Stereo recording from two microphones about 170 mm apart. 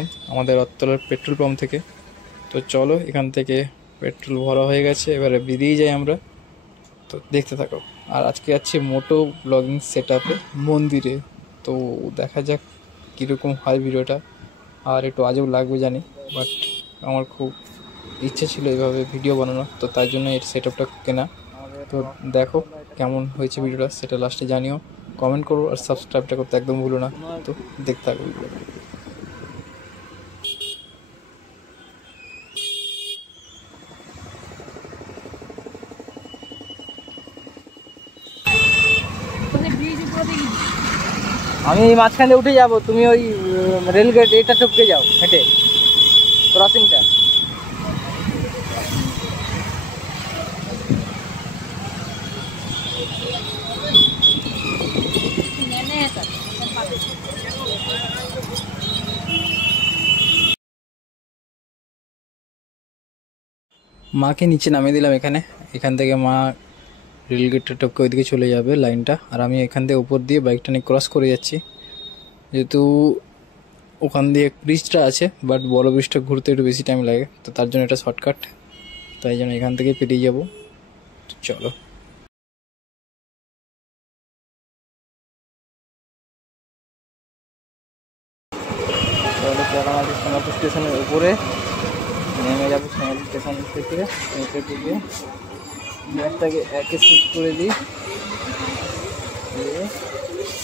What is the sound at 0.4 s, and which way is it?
Speech, 50° left (ahead or behind).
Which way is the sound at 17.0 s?
40° left (ahead or behind).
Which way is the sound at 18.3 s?
40° left (ahead or behind).